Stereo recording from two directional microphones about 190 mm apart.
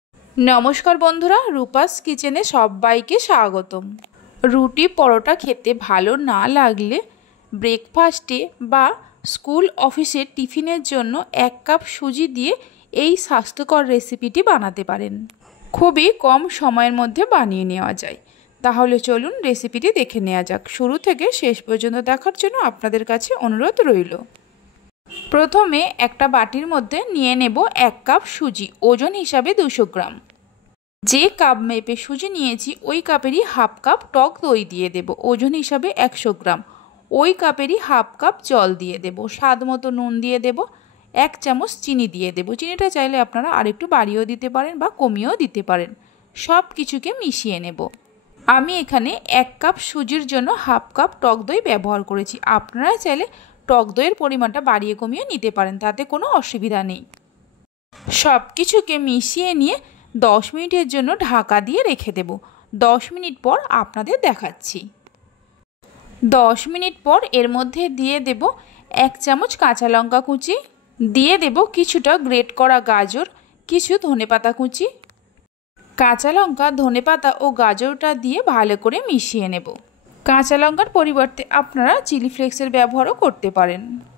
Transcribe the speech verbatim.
नमस्कार बंधुरा रूपास किचेने सबाइके स्वागतम। रुटी परोटा खेते भालो ना लागले ब्रेकफास्टे बा स्कूल अफिसे टिफिनेर जोन्नो एक कप सुजी दिए এই স্বাস্থ্যকর রেসিপিটি বানাতে পারেন। খুবই কম সময়ের মধ্যে বানিয়ে নেওয়া যায়। তাহলে চলুন রেসিপিটি দেখে নেওয়া যাক। শুরু থেকে শেষ পর্যন্ত দেখার জন্য আপনাদের কাছে অনুরোধ রইল। প্রথমে একটা বাটির মধ্যে নিয়ে নেব এক কাপ সুজি, ওজন হিসাবে দুশো গ্রাম। যে কাপ মেপে সুজি নিয়েছি ওই কাপেরই হাফ কাপ টক দই দিয়ে দেব, ওজন হিসাবে একশো গ্রাম। ওই কাপেরই হাফ কাপ জল দিয়ে দেব, স্বাদ মতো নুন দিয়ে দেব, এক চামচ চিনি দিয়ে দেব। চিনিটা চাইলে আপনারা আরেকটু বাড়িয়েও দিতে পারেন বা কমিয়েও দিতে পারেন। সব কিছুকে মিশিয়ে নেব। আমি এখানে এক কাপ সুজির জন্য হাফ কাপ টক দই ব্যবহার করেছি। আপনারা চাইলে টক দইয়ের পরিমাণটা বাড়িয়ে কমিয়ে নিতে পারেন, তাতে কোনো অসুবিধা নেই। সব কিছুকে মিশিয়ে নিয়ে দশ মিনিটের জন্য ঢাকা দিয়ে রেখে দেব। দশ মিনিট পর আপনাদের দেখাচ্ছি। দশ মিনিট পর এর মধ্যে দিয়ে দেব এক চামচ কাঁচা লঙ্কা কুচি, দিয়ে দেব কিছুটা গ্রেট করা গাজর, কিছু ধনেপাতা কুচি। কাঁচা লঙ্কা, ধনেপাতা ও গাজরটা দিয়ে ভালো করে মিশিয়ে নেব। কাঁচা লঙ্কার পরিবর্তে আপনারা চিলি ফ্লেক্সের ব্যবহারও করতে পারেন।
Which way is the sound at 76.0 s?
40° left (ahead or behind).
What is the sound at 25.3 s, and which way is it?
Speech, 40° left (ahead or behind).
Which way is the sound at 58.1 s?
45° left (ahead or behind).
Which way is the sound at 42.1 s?
40° left (ahead or behind).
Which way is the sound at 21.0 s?
45° left (ahead or behind).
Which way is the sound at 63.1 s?
40° left (ahead or behind).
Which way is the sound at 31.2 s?
40° left (ahead or behind).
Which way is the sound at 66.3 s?
40° left (ahead or behind).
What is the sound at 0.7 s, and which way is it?
Speech, 40° left (ahead or behind).